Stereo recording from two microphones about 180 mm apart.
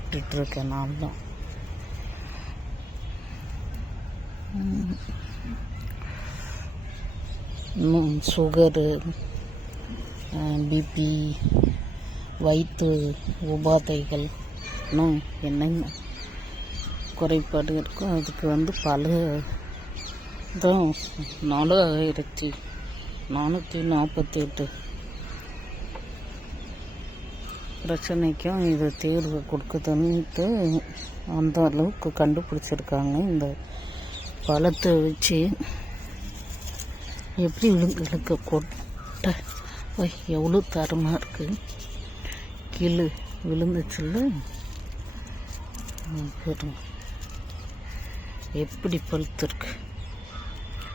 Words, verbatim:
விட்டுட்ருக்கேன் நான் தான். இன்னும் சுகரு, பிபி, வயிற்று உபாதைகள், இன்னும் என்னென்ன குறைபாடு இருக்கும் அதுக்கு வந்து பல தான் நாலாயிரத்தி நானூற்றி நாற்பத்தி எட்டு பிரச்சனைக்கும் இது தீர்வு கொடுக்குதுன்ட்டு அந்த அளவுக்கு கண்டுபிடிச்சிருக்காங்க. இந்த பழத்தை வச்சு எப்படி இவங்களுக்கு கொட்டை எவ்வளோ தரமாக இருக்குது. கீழே விழுந்துச்சுல்ல எப்படி பழுத்துருக்கு.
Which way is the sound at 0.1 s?
15° right (ahead or behind).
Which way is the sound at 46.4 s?
10° right (ahead or behind).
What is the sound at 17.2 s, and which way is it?
Speech, 25° right (ahead or behind).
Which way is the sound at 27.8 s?
5° right (ahead or behind).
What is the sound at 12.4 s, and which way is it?
Speech, 25° right (ahead or behind).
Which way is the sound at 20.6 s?
30° right (ahead or behind).